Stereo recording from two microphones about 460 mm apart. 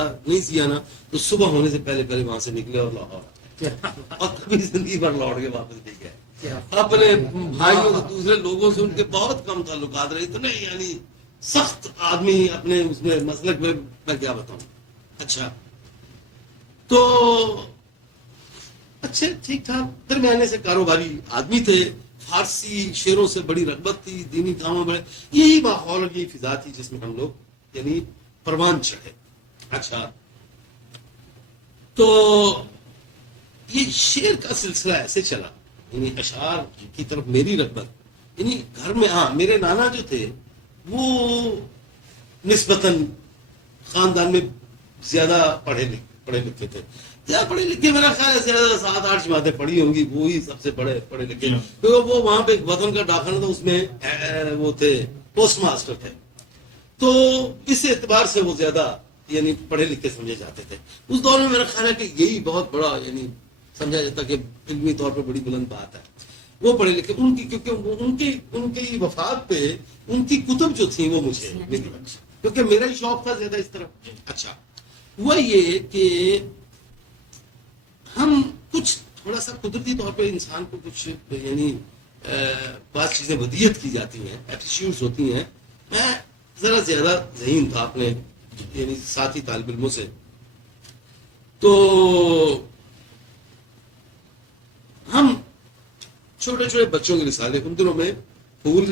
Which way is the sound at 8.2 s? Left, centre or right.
Centre.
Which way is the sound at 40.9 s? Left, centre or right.
Centre.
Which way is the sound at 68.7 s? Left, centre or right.
Centre.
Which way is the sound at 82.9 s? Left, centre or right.
Centre.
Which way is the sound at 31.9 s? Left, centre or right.
Centre.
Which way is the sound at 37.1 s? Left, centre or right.
Centre.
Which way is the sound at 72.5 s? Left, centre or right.
Centre.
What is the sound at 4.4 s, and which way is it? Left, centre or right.
A man's voice, centre.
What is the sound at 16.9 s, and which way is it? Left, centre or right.
A man's voice, centre.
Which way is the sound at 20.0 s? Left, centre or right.
Centre.